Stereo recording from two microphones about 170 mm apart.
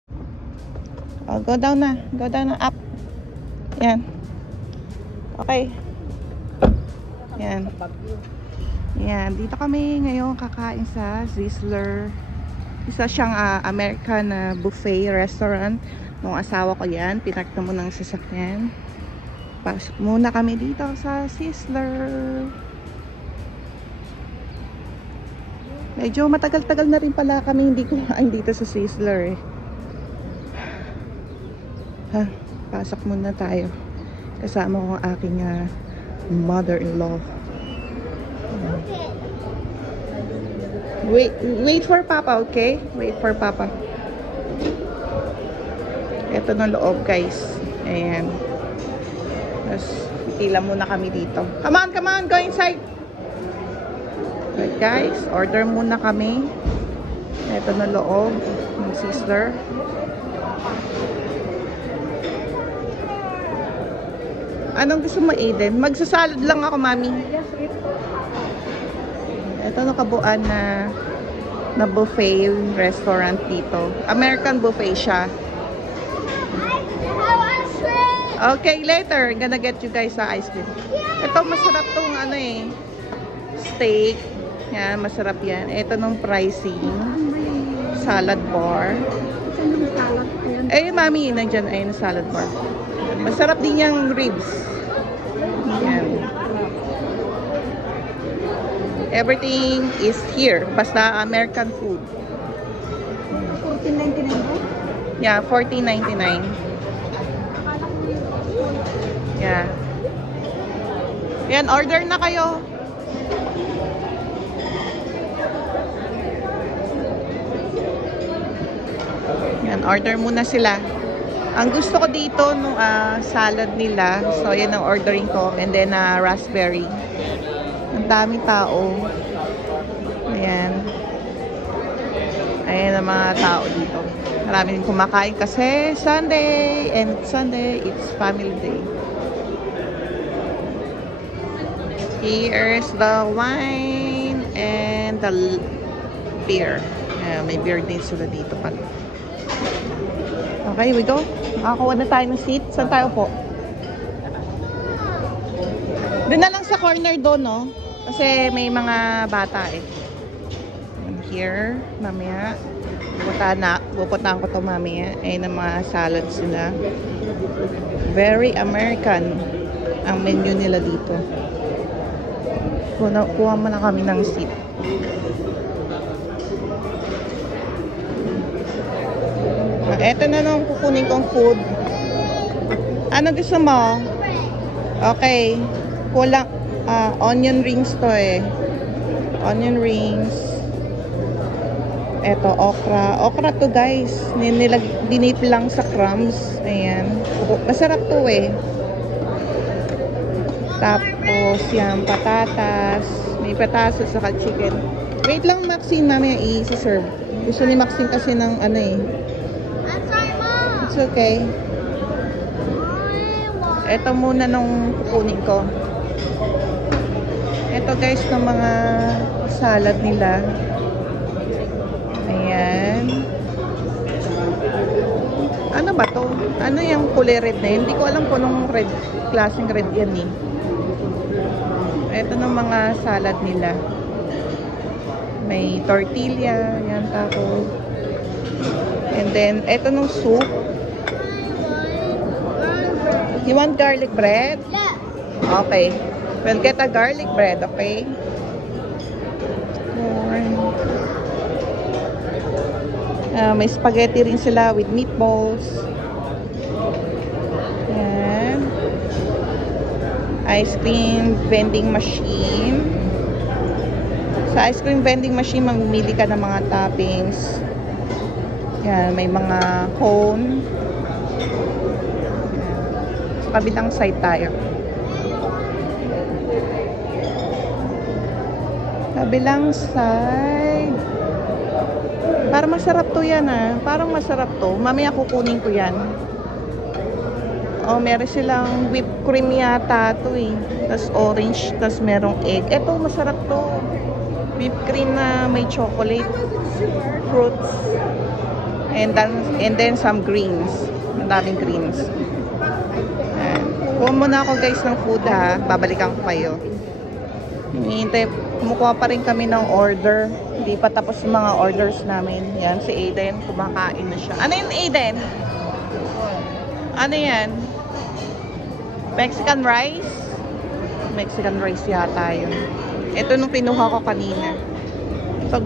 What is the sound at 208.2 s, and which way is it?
Speech, 20° right (ahead or behind).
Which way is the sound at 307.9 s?
Centre (ahead or behind).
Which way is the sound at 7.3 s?
5° left (ahead or behind).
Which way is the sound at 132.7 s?
10° right (ahead or behind).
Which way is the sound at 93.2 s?
10° right (ahead or behind).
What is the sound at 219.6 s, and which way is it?
Speech, 15° right (ahead or behind).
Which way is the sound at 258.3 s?
10° right (ahead or behind).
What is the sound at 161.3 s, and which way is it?
Speech, centre (ahead or behind).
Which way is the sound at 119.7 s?
Centre (ahead or behind).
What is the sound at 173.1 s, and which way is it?
Speech, 10° right (ahead or behind).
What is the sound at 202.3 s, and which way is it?
Speech, 5° right (ahead or behind).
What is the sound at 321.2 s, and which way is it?
Speech, 10° right (ahead or behind).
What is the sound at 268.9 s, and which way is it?
A woman's voice, 15° right (ahead or behind).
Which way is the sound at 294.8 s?
5° right (ahead or behind).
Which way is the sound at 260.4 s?
10° right (ahead or behind).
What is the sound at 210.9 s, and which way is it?
A woman's voice, 20° right (ahead or behind).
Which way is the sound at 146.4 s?
Centre (ahead or behind).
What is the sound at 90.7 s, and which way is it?
A woman's voice, 5° right (ahead or behind).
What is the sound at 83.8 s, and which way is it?
A woman's voice, 5° right (ahead or behind).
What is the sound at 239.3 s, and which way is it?
Dishes, 5° right (ahead or behind).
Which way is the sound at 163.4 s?
Centre (ahead or behind).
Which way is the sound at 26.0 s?
5° right (ahead or behind).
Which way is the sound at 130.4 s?
15° right (ahead or behind).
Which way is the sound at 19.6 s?
5° right (ahead or behind).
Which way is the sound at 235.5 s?
10° right (ahead or behind).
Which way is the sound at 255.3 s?
10° right (ahead or behind).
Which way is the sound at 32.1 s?
Centre (ahead or behind).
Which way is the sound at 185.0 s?
5° right (ahead or behind).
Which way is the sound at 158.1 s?
10° right (ahead or behind).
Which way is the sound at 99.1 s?
Centre (ahead or behind).